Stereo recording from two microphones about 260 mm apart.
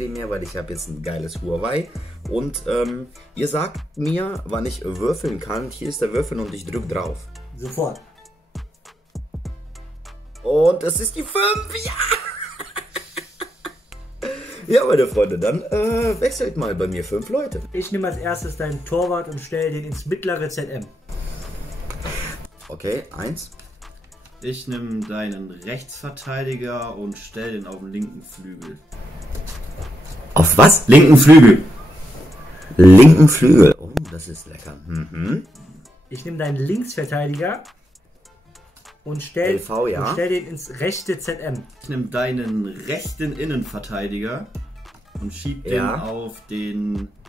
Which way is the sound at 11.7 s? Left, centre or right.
Left.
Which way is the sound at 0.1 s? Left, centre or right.
Centre.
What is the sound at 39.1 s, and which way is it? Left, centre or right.
Speech, centre.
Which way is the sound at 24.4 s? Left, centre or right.
Centre.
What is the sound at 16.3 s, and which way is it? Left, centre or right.
Speech, centre.